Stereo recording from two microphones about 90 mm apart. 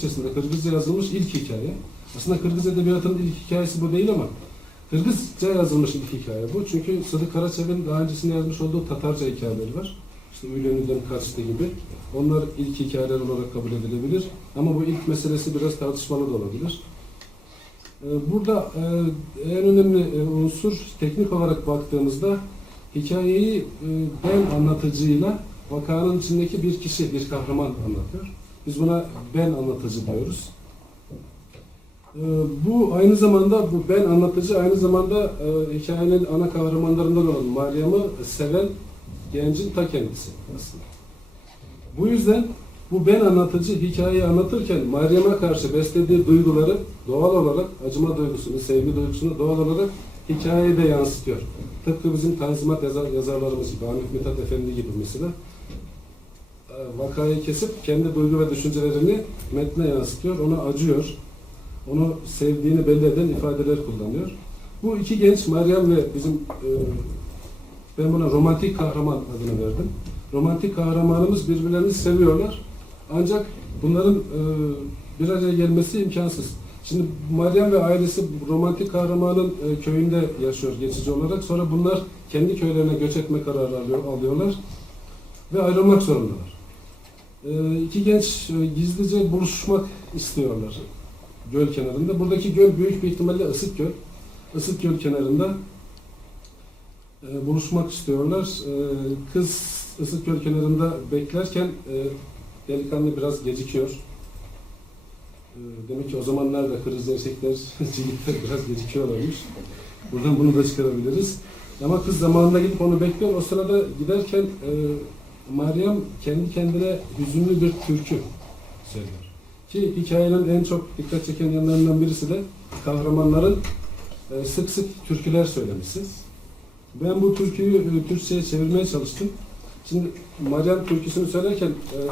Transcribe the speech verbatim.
Kırgızca yazılmış ilk hikaye. Aslında Kırgız edebiyatının ilk hikayesi bu değil ama Kırgızca yazılmış ilk hikaye bu. Çünkü Sadık Karaçay'ın daha öncesinde yazmış olduğu Tatarca hikayeleri var. İşte Ülönü'den Kaçtı gibi. Onlar ilk hikayeler olarak kabul edilebilir. Ama bu ilk meselesi biraz tartışmalı da olabilir. Burada en önemli unsur teknik olarak baktığımızda hikayeyi ben anlatıcıyla vakanın içindeki bir kişi, bir kahraman anlatıyor. Biz buna ben anlatıcı diyoruz. Bu aynı zamanda, bu ben anlatıcı aynı zamanda hikayenin ana kahramanlarından olan Meryem'i seven gencin ta kendisi aslında. Bu yüzden bu ben anlatıcı hikayeyi anlatırken Meryem'e karşı beslediği duyguları doğal olarak, acıma duygusunu, sevgi duygusunu doğal olarak hikayeye de yansıtıyor. Tıpkı bizim Tanzimat yazar, yazarlarımız gibi, Hamit Mithat Efendi gibi mesela. Vakayı kesip kendi duygu ve düşüncelerini metne yansıtıyor, ona acıyor. Onu sevdiğini belli eden ifadeler kullanıyor. Bu iki genç, Meryem ve bizim, e, ben buna romantik kahraman adını verdim. Romantik kahramanımız birbirlerini seviyorlar. Ancak bunların e, bir araya gelmesi imkansız. Şimdi Meryem ve ailesi romantik kahramanın e, köyünde yaşıyor geçici olarak. Sonra bunlar kendi köylerine göç etme kararı alıyor, alıyorlar ve ayrılmak zorundalar. E, iki genç e, gizlice buluşmak istiyorlar göl kenarında. Buradaki göl büyük bir ihtimalle Isık Göl. Isık Göl kenarında e, buluşmak istiyorlar. E, kız Isık Göl kenarında beklerken e, delikanlı biraz gecikiyor. E, demek ki o zamanlarda kırız erkekler, cigitler biraz gecikiyorlarmış. Buradan bunu da çıkarabiliriz. Ama kız zamanında gidip onu bekliyor. O sırada giderken e, Meryem kendi kendine hüzünlü bir türkü söylüyor. Ki hikayenin en çok dikkat çeken yanlarından birisi de kahramanların e, sık sık türküler söylemesi. Ben bu türküyü e, Türkçe'ye çevirmeye çalıştım. Şimdi Meryem türküsünü söylerken e,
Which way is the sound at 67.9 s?
10° left (ahead or behind).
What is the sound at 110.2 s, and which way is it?
A man's voice, 15° left (ahead or behind).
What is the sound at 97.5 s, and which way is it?
Speech, 15° left (ahead or behind).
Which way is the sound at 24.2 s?
Centre (ahead or behind).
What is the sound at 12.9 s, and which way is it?
A man's voice, 15° left (ahead or behind).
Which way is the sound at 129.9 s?
5° left (ahead or behind).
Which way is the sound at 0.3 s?
15° left (ahead or behind).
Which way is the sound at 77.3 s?
15° left (ahead or behind).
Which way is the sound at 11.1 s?
20° left (ahead or behind).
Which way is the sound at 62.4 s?
15° left (ahead or behind).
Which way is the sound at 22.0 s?
15° left (ahead or behind).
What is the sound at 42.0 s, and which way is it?
A man's voice, 15° left (ahead or behind).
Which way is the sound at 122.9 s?
15° left (ahead or behind).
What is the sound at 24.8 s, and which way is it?
A man's voice, 15° left (ahead or behind).